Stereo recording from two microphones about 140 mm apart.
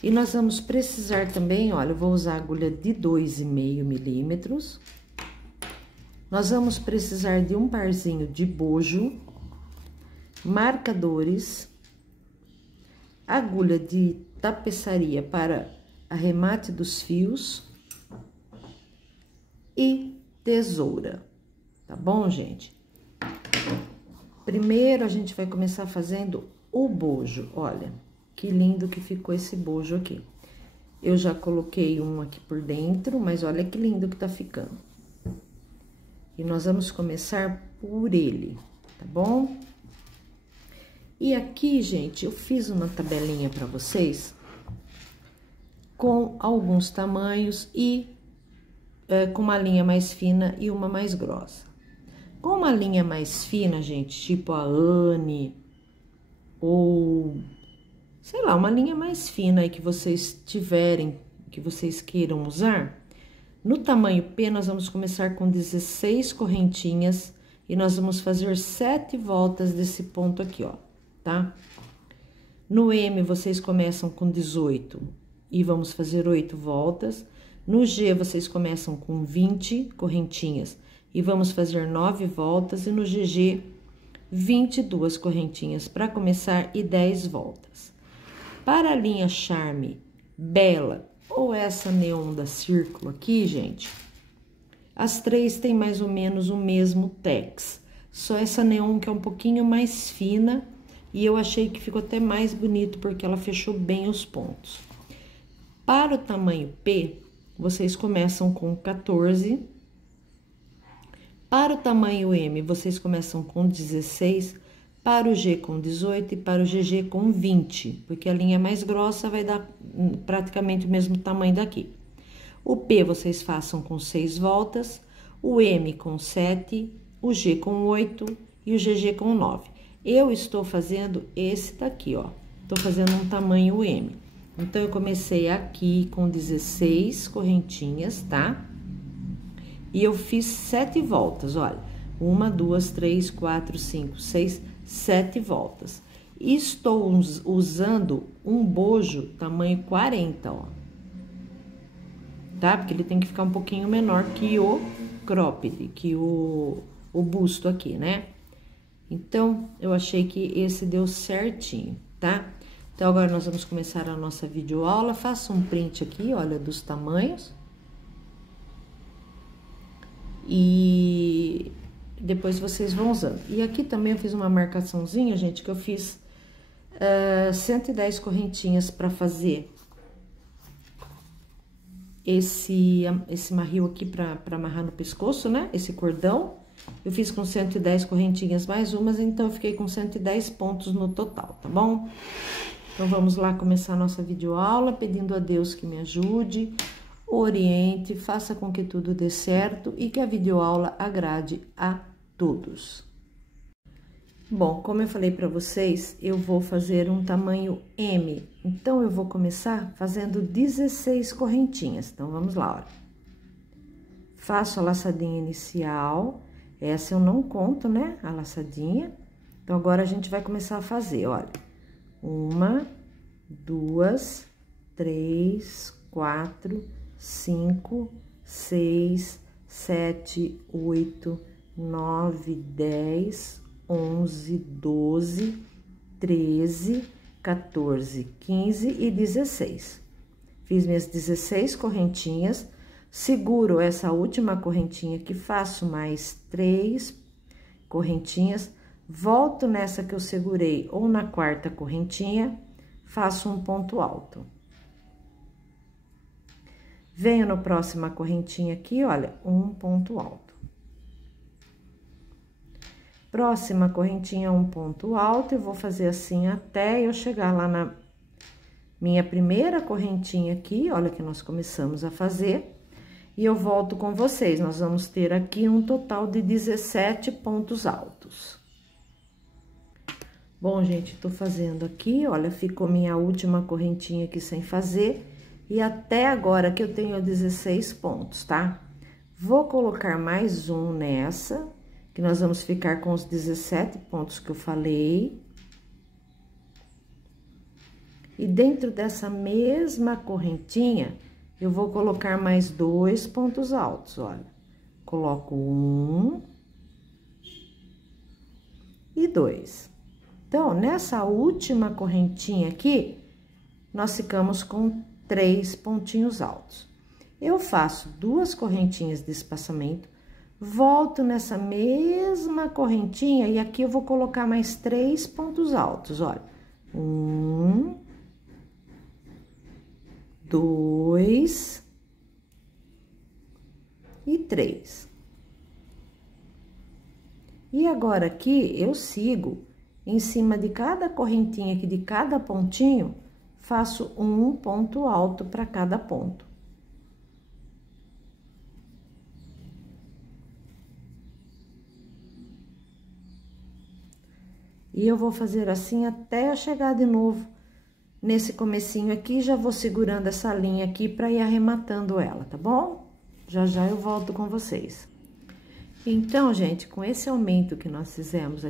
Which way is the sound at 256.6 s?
20° right (ahead or behind).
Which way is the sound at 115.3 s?
60° right (ahead or behind).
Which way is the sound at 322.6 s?
25° right (ahead or behind).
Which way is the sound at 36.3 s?
25° right (ahead or behind).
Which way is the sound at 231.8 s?
20° right (ahead or behind).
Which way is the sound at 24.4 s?
25° right (ahead or behind).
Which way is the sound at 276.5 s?
15° right (ahead or behind).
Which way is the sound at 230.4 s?
20° right (ahead or behind).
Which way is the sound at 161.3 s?
45° right (ahead or behind).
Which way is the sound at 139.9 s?
45° right (ahead or behind).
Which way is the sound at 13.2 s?
30° right (ahead or behind).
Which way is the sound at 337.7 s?
25° right (ahead or behind).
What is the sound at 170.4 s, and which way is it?
Speech, 35° right (ahead or behind).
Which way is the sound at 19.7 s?
25° right (ahead or behind).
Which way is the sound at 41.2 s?
25° right (ahead or behind).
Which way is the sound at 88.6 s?
45° right (ahead or behind).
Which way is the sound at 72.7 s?
50° right (ahead or behind).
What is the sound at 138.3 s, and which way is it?
Speech, 45° right (ahead or behind).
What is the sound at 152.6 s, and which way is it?
Speech, 45° right (ahead or behind).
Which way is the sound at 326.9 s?
25° right (ahead or behind).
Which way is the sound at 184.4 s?
40° right (ahead or behind).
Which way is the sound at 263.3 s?
20° right (ahead or behind).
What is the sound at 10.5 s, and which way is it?
A woman's voice, 30° right (ahead or behind).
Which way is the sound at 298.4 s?
20° right (ahead or behind).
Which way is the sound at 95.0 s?
50° right (ahead or behind).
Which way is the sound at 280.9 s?
10° right (ahead or behind).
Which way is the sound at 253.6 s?
20° right (ahead or behind).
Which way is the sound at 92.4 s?
40° right (ahead or behind).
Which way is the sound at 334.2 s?
25° right (ahead or behind).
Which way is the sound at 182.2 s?
35° right (ahead or behind).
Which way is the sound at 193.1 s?
50° right (ahead or behind).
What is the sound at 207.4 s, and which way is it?
A woman's voice, 20° right (ahead or behind).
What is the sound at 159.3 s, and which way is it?
Speech, 45° right (ahead or behind).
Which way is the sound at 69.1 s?
40° right (ahead or behind).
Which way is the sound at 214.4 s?
20° right (ahead or behind).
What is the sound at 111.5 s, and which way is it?
A woman's voice, 50° right (ahead or behind).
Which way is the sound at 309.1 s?
25° right (ahead or behind).